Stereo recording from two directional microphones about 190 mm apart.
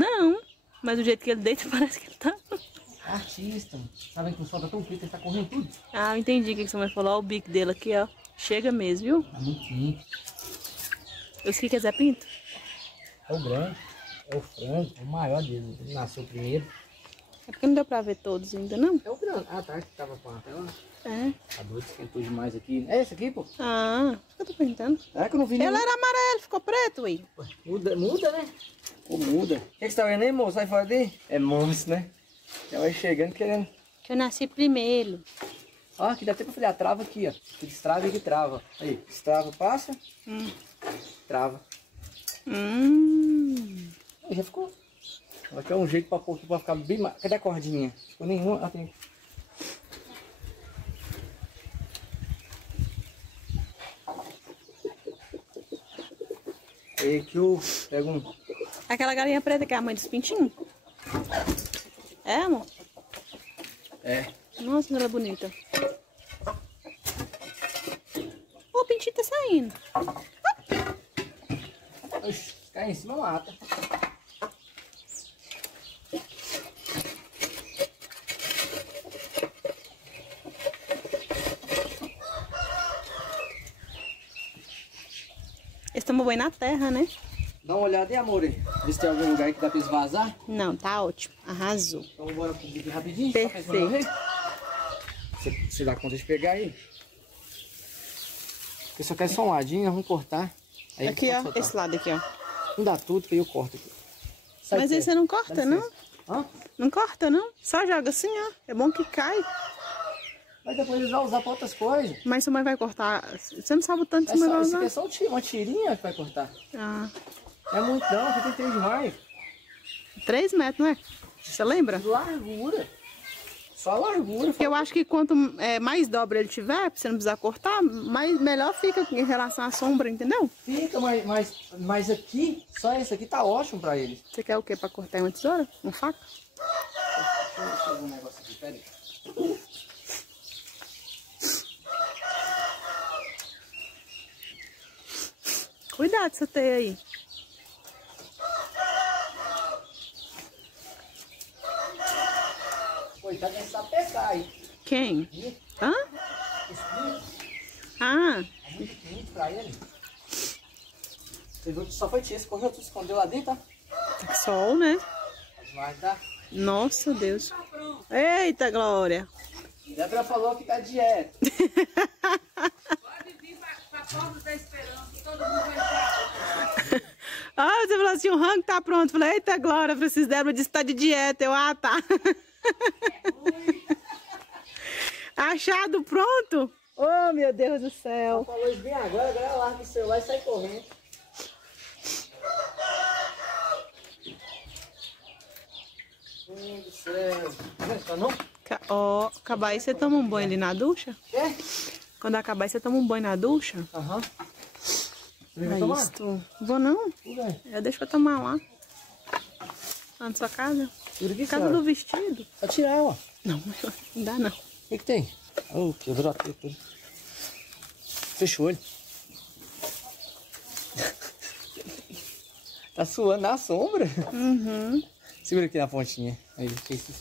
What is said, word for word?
Não, mas do jeito que ele deita parece que ele tá... Artista. Sabe que o sol tá tão quente, ele tá correndo tudo. Ah, eu entendi o que você vai falar. Olha o bico dele aqui, ó. Chega mesmo, viu? Tá muito quente. Esse que é Zé Pinto? É o grande. É o frango. É o maior dele. Ele nasceu primeiro. É porque não deu pra ver todos ainda, não? É o grande. Ah, tá. Que tava com a tela. É. A doida esquentou demais aqui. É esse aqui, pô? Ah, eu tô perguntando. É que eu não vi nenhum. Ele era amarelo, ficou preto, ué. Muda, muda, né? Pô, muda. O que, que você tá vendo aí, moço? Sai fora daí. É monstro, né? Ela vai chegando querendo. Que eu nasci primeiro. Ó, aqui dá até pra fazer a trava aqui, ó. Que destrava e que trava. Aí, destrava, passa. Hum. Trava. Hum. Aí já ficou. Ela quer um jeito pra pôr aqui pra ficar bem mais. Cadê a cordinha? Ficou nenhuma. Ah, tem. Aí aqui eu pego um. Aquela galinha preta que é a mãe dos pintinhos? É, amor? É. Nossa, ela é bonita. Oh, o pintinho tá saindo. Oxi, cai em cima, mata. Eles tomam banho na terra, né? Dá uma olhada aí, amor. Vê se tem algum lugar que dá pra eles vazar. Não, tá ótimo. Arrasou. Então bora aqui rapidinho. Perfeito. Você, você dá conta de pegar aí? Porque só quer só um ladinho, vamos cortar. Aí aqui, ó. Soltar. Esse lado aqui, ó. Não dá tudo, que aí eu corto aqui. Sai. Mas aí você não corta, não? Hã? Não corta, não? Só joga assim, ó. É bom que cai. Mas depois eles vão usar pra outras coisas. Mas sua mãe vai cortar. Você não sabe o tanto que sua mãe vai usar? É só uma tirinha que vai cortar. Ah. É muito não, você tem três demais. Três metros, não é? Você lembra? Largura. Só largura. Porque eu acho que quanto é, mais dobra ele tiver, pra você não precisar cortar, mais, melhor fica em relação à sombra, entendeu? Fica, mas, mas, mas aqui, só esse aqui tá ótimo pra eles. Você quer o que pra cortar? Uma tesoura? Uma faca? Deixa eu fazer um negócio aqui, peraí. Cuidado, você tem aí. Coitado, é só pegar aí. Quem? E? Hã? Ah. É muito quente pra ele. Você viu que só foi tia, correu, tu escondeu lá dentro, tá? Sol, né? Vai dar. Nossa, Deus. Eita, Glória. Débora falou que tá dieta. Pode vir pra, pra Porta da Esperança, todo mundo vai entrar. Ah, você falou assim, o rango tá pronto. Eu falei, eita, Glória, Francis Débora disse que tá de dieta. Eu, ah, tá. Achado pronto? Oh, meu Deus do céu. Falou isso bem agora, agora larga o celular e sai correndo. Meu Deus do céu. Não, não? Ó, oh, acabar aí você toma um banho ali na ducha? É? Quando acabar aí você toma um banho na ducha? Aham. Uhum. Você vai tomar? Isto. Vou não. Eu deixo eu tomar lá. Lá na sua casa. Aqui, casa senhora? Do vestido. Pode tirar, ó. Não, não dá não. O que que tem? Oh, quebrou tudo. Fechou ele. Tá suando na sombra. Uhum. Segura aqui na pontinha. Aí, fez isso.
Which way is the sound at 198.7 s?
Centre (ahead or behind).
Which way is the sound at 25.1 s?
15° right (ahead or behind).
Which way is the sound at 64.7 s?
5° right (ahead or behind).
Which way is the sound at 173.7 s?
60° left (ahead or behind).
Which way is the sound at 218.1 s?
Centre (ahead or behind).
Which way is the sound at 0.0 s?
5° right (ahead or behind).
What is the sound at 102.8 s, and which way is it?
Speech, 20° right (ahead or behind).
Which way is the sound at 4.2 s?
40° right (ahead or behind).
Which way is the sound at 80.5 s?
45° left (ahead or behind).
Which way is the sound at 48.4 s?
25° left (ahead or behind).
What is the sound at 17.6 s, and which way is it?
Speech, centre (ahead or behind).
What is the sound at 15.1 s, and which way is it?
Speech, 45° right (ahead or behind).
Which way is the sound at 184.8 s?
Centre (ahead or behind).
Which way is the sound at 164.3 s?
10° left (ahead or behind).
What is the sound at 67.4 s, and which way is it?
Stir, 45° left (ahead or behind).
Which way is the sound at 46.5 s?
10° left (ahead or behind).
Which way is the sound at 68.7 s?
5° right (ahead or behind).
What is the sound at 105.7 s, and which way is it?
Speech, 10° left (ahead or behind).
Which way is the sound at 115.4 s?
10° right (ahead or behind).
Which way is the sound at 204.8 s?
20° left (ahead or behind).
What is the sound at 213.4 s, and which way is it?
Speech, 5° left (ahead or behind).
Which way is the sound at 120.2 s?
Centre (ahead or behind).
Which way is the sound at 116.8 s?
5° left (ahead or behind).